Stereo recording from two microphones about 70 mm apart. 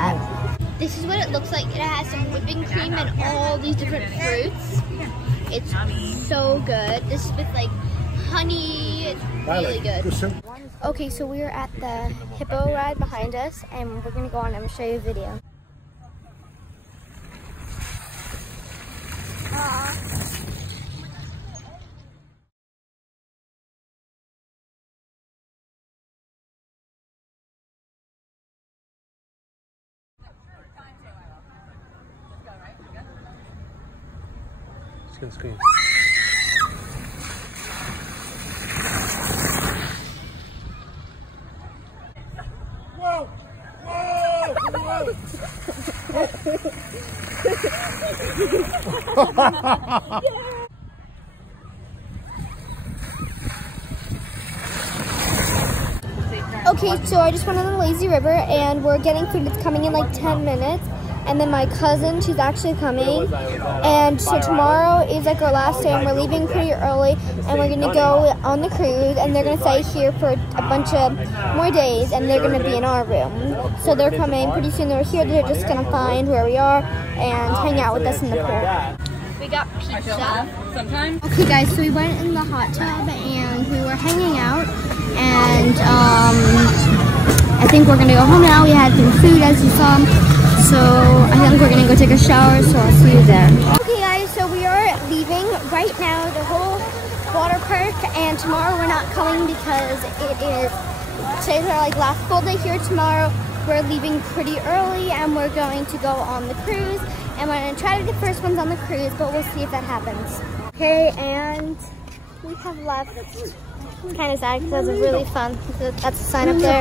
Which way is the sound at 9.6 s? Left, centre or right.
Centre.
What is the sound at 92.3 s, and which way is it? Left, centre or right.
A woman's voice, left.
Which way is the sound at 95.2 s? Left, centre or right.
Left.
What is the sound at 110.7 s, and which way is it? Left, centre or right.
Child singing, left.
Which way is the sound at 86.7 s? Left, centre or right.
Left.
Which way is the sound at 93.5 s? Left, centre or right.
Left.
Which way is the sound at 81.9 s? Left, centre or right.
Left.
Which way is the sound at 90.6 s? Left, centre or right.
Left.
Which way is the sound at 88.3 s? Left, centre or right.
Left.